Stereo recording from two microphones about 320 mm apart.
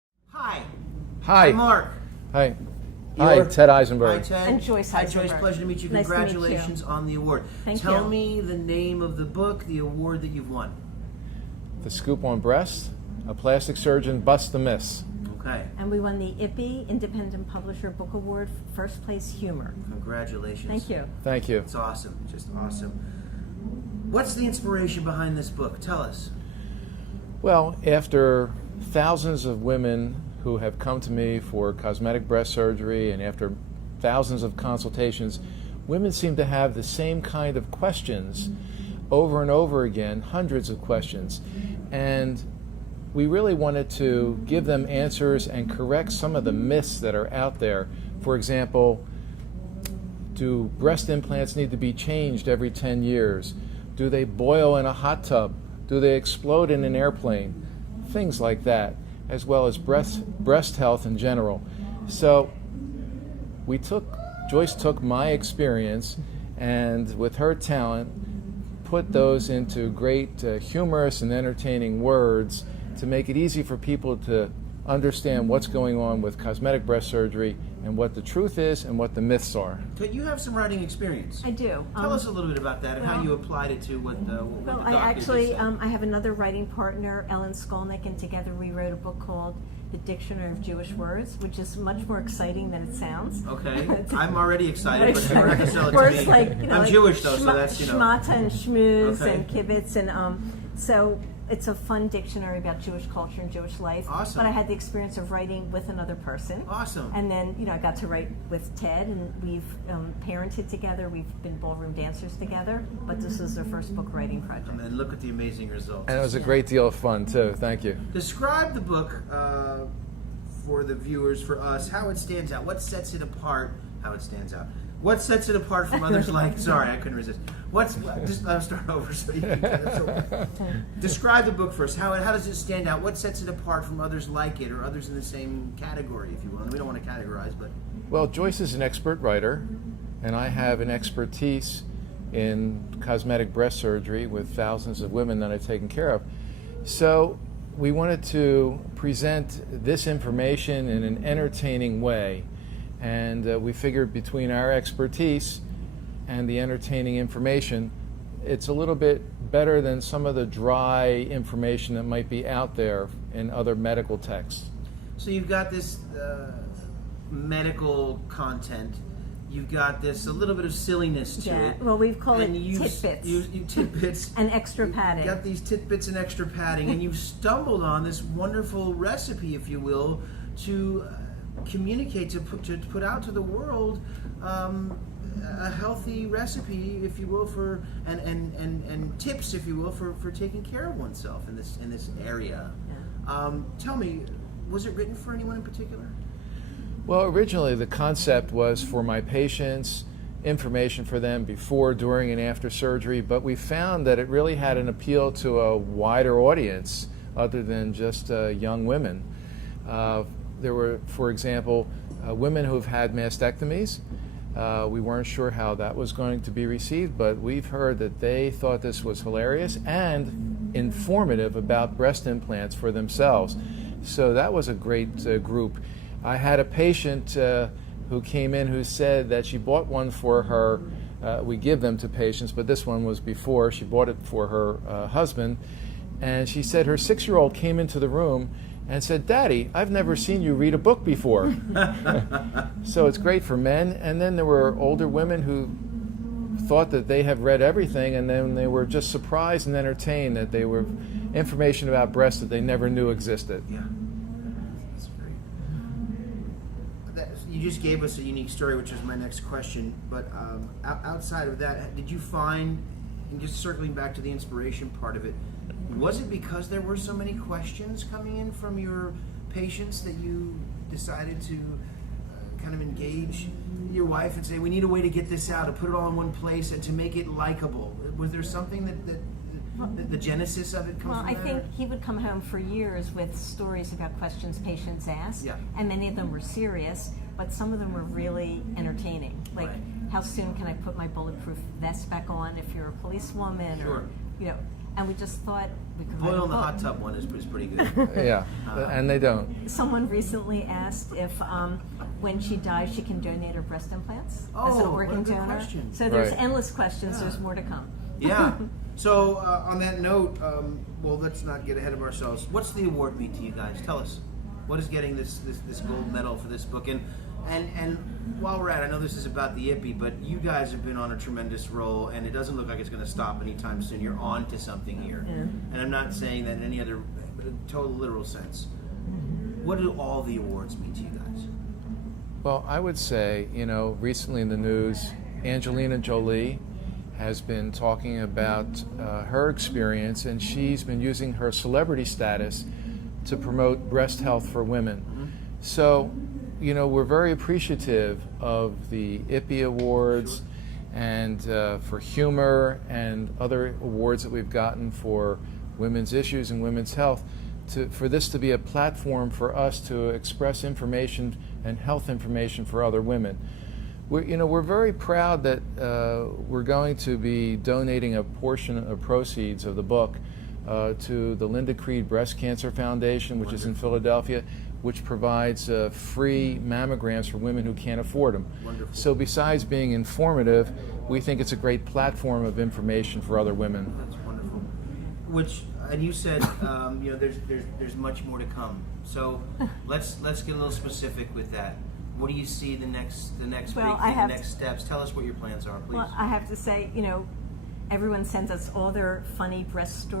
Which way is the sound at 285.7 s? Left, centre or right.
Left.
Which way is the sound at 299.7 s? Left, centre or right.
Left.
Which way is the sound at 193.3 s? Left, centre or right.
Left.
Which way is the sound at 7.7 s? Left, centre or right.
Left.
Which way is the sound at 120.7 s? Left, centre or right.
Left.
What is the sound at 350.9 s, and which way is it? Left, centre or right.
Speech, right.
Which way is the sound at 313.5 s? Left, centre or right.
Left.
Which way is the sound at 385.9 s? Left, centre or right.
Left.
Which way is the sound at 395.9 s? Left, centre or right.
Left.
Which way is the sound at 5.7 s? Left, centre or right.
Left.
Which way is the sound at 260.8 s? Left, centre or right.
Left.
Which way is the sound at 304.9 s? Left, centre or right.
Left.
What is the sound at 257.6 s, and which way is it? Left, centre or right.
Speech, left.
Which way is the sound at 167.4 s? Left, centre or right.
Left.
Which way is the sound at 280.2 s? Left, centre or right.
Left.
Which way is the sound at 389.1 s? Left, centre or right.
Left.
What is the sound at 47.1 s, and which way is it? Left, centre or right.
Speech, centre.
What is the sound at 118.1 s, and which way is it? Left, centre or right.
A man's voice, left.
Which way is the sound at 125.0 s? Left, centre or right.
Left.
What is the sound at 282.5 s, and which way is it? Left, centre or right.
A woman's voice, left.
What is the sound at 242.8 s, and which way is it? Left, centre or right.
Speech, right.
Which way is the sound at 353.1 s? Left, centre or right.
Right.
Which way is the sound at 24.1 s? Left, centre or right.
Left.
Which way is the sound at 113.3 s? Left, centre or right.
Left.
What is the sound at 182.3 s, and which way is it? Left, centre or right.
A woman's voice, left.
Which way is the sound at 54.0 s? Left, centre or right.
Right.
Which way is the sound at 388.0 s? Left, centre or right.
Left.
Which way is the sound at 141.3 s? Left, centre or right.
Right.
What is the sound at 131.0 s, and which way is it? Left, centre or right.
A man's voice, left.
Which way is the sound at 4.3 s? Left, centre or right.
Left.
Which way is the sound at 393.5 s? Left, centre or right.
Left.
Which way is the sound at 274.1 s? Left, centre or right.
Left.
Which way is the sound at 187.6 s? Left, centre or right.
Left.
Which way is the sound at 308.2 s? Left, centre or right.
Left.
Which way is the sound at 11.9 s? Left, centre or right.
Right.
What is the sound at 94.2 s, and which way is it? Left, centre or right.
Speech, left.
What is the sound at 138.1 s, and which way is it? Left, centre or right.
Speech, right.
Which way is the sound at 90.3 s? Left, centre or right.
Left.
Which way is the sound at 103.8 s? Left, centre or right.
Left.